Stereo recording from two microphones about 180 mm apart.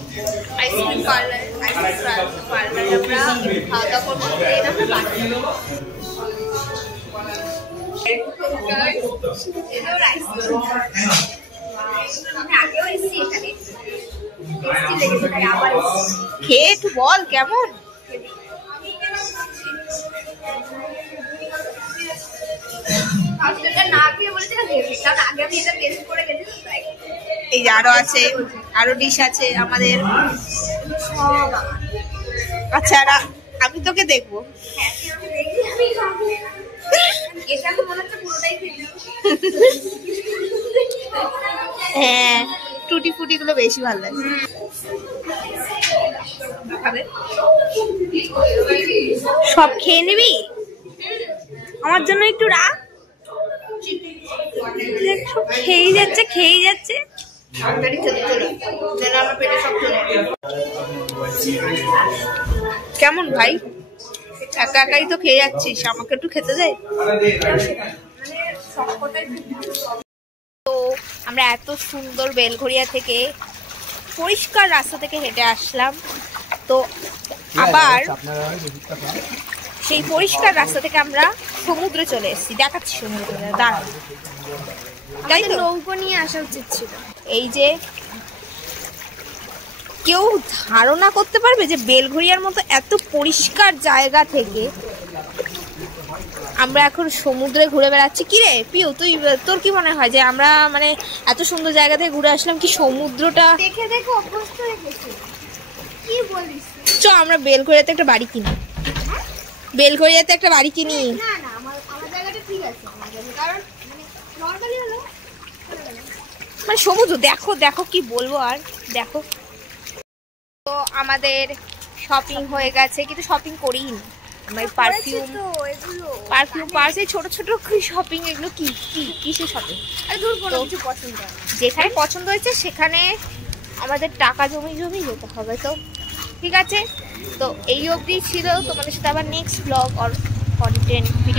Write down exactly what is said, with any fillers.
ice cream parlour ice cream parlour আমরা খাওয়া দাওয়া করবো খেয়ে একটু বল কেমন এই আরো আছে আরো ডিশ আছে আমাদের আচ্ছা আমি তোকে দেখবো হ্যাঁ টুটি ফুটি গুলো বেশি ভালো লাগে সব খেয়ে নিবি আমার জন্য একটু রাখ খেয়ে যাচ্ছে খেয়ে যাচ্ছে কেমন ভাই একা একাই তো খেয়ে যাচ্ছিস আমাকে একটু খেতে দে তো আমরা এত সুন্দর বেলঘরিয়া থেকে পরিষ্কার রাস্তা থেকে হেঁটে আসলাম তো আবার সেই পরিষ্কার রাস্তা থেকে আমরা সমুদ্রে চলে এসেছি দেখাচ্ছি সমুদ্রে দাঁড়ান তাই তো নৌকো নিয়ে আসা উচিত ছিল এই যে কেউ ধারণা করতে পারবে যে বেলঘরিয়ার মতো এত পরিষ্কার জায়গা থেকে আমরা এখন সমুদ্রে ঘুরে বেড়াচ্ছি কি রে পিউ তুই তোর কি মনে হয় যে আমরা মানে এত সুন্দর জায়গা থেকে ঘুরে আসলাম কি সমুদ্রটা দেখে দেখে অভ্যস্ত হয়ে গেছি কি বলিস চ আমরা বেলঘরিয়াতে একটা বাড়ি কিনি বেলঘরিয়াতে একটা বাড়ি কিনি না না আমার আমার জায়গাটা ঠিক আছে কারণ মানে নরমালি হলো মানে সমুদ্র দেখো দেখো কি বলবো আর দেখো তো আমাদের শপিং হয়ে গেছে কিন্তু শপিং করিনি আমার পারফিউম পারফিউম পার্স এই ছোট ছোট শপিং এগুলো কি কি কিসের শপিং আরে দূর কোনো কিছু পছন্দ হয় যেখানে পছন্দ হয়েছে সেখানে আমাদের টাকা জমি জমি যেতে হবে তো ঠিক আছে তো এই অবধি ছিল তোমাদের সাথে আবার নেক্সট ব্লগ অর কন্টেন্ট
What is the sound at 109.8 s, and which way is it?
Speech, 40° right (ahead or behind).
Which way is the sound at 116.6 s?
15° right (ahead or behind).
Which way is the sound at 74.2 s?
10° right (ahead or behind).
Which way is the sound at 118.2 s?
Centre (ahead or behind).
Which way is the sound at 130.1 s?
5° right (ahead or behind).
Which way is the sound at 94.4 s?
15° right (ahead or behind).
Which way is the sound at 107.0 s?
40° right (ahead or behind).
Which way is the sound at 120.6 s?
10° right (ahead or behind).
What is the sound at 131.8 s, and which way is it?
Speech, centre (ahead or behind).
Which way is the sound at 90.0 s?
10° right (ahead or behind).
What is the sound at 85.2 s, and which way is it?
Speech, 10° right (ahead or behind).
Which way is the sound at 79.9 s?
10° right (ahead or behind).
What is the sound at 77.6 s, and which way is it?
Speech, centre (ahead or behind).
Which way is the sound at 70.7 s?
10° right (ahead or behind).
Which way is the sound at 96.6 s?
15° right (ahead or behind).